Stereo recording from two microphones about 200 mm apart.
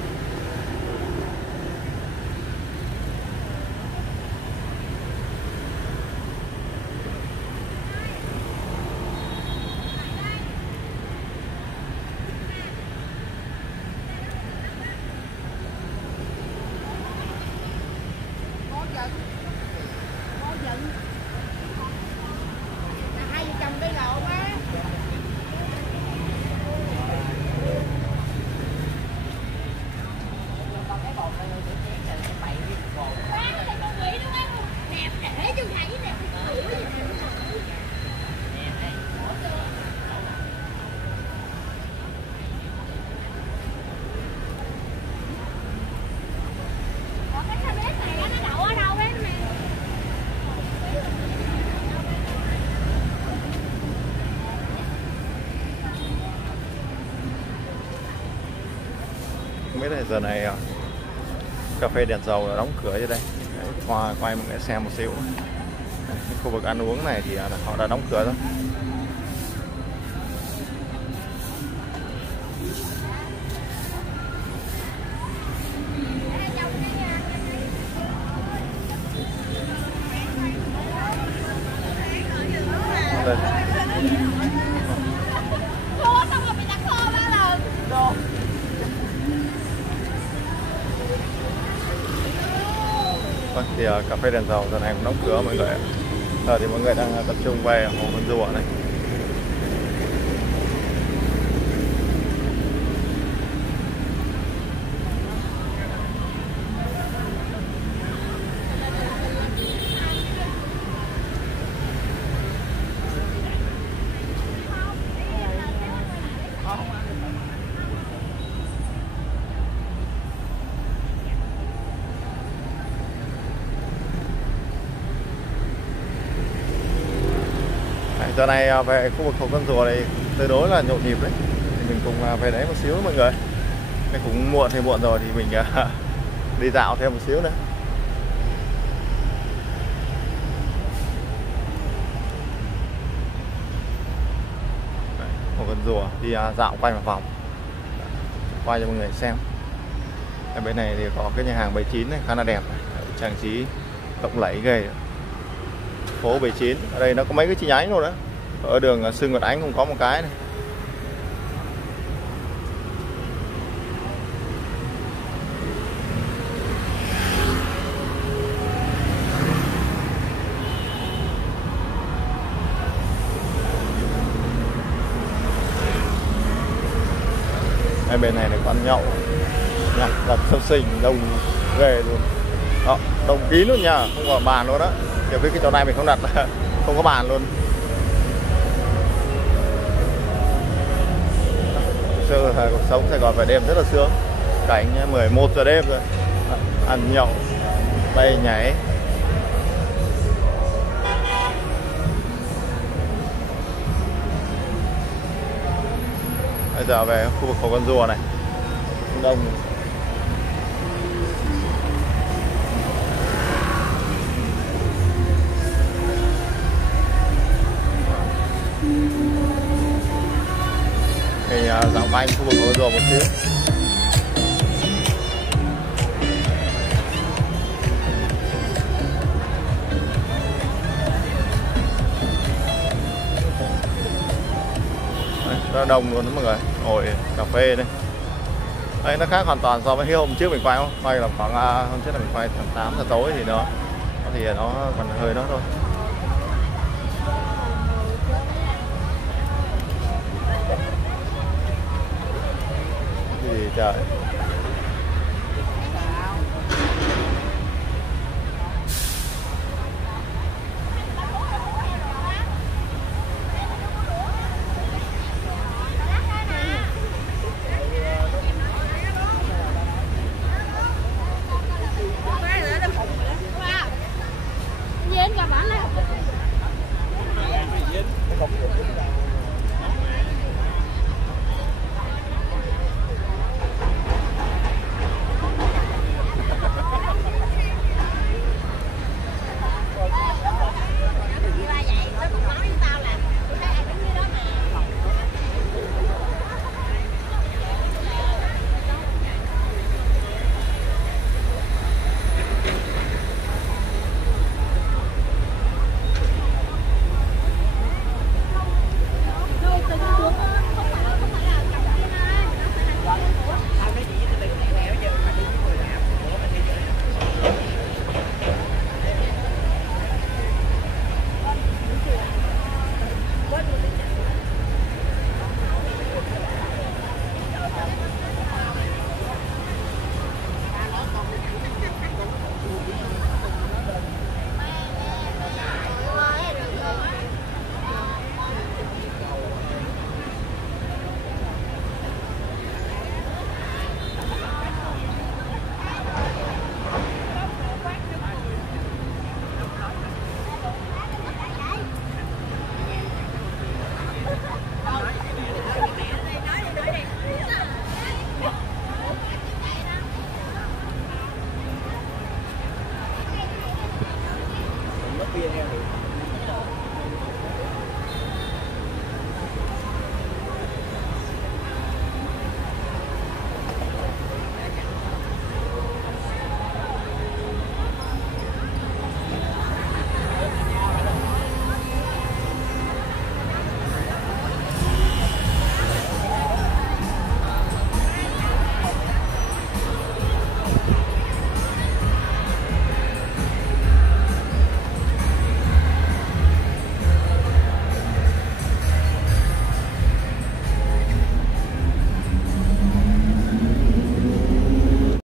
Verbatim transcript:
Không biết là giờ này cà phê đèn dầu là đóng cửa như đây. Đấy, qua quay một cái xem một xíu. Đấy, khu vực ăn uống này thì họ đã đóng cửa rồi. Đây. Vâng, thì uh, cà phê đèn dầu giờ này cũng đóng cửa mọi người ạ. Giờ thì mọi người đang uh, tập trung về Hồ Vân Rùa này. Giờ này về khu vực Hồ Vân Rùa này tương đối là nhộn nhịp đấy, thì mình cùng về đấy một xíu mọi người. Mình cũng muộn thì muộn rồi thì mình đi dạo thêm một xíu nữa. Đấy, Hồ Vân Rùa đi dạo quay một vòng, quay cho mọi người xem. Ở bên này thì có cái nhà hàng bảy chín này khá là đẹp, trang trí lộng lẫy ghê. Phố bảy chín ở đây nó có mấy cái chi nhánh rồi đó. Ở đường Sư Nguyệt Ánh cũng có một cái này. Hai bên này là quán nhậu, nhạc đặt sập sình đông ghê luôn. Đó, đông kín luôn nha, không có bàn luôn đó. Kiểu cái chỗ này mình không đặt không có bàn luôn. Thực sự là cuộc sống Sài Gòn về đêm rất là sướng. Cảnh mười một giờ đêm rồi, ăn nhậu, bay nhảy. Bây giờ về khu vực hồ Con Rùa này, đông. Mình dạo quanh khu vực hồ Con Rùa một xíu. Rất đông luôn đó mọi người, ngồi cà phê đây. Đây nó khác hoàn toàn so với cái hôm trước mình quay không? Quay là khoảng hôm trước là mình quay tầm tám giờ tối thì nó thì nó còn hơi nó thôi. Cái gì trời.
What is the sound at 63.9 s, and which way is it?
Speech, 10° left (ahead or behind).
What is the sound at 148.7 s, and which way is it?
Speech, 15° left (ahead or behind).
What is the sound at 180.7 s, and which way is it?
Speech, 5° left (ahead or behind).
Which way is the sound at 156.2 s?
Centre (ahead or behind).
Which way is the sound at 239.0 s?
Centre (ahead or behind).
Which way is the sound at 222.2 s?
60° right (ahead or behind).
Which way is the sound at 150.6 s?
5° left (ahead or behind).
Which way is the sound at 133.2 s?
15° left (ahead or behind).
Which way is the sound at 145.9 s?
5° left (ahead or behind).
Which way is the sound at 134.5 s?
10° left (ahead or behind).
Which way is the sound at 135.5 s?
Centre (ahead or behind).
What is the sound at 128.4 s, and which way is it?
Speech, centre (ahead or behind).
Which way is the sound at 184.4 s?
5° right (ahead or behind).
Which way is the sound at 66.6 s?
5° right (ahead or behind).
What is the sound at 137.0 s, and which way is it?
Speech, 15° left (ahead or behind).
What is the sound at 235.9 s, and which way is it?
Speech, 5° left (ahead or behind).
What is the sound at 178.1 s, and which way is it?
Speech, 10° left (ahead or behind).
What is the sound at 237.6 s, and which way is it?
Speech, 5° left (ahead or behind).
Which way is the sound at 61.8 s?
Centre (ahead or behind).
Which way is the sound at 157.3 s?
5° left (ahead or behind).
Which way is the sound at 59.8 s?
Centre (ahead or behind).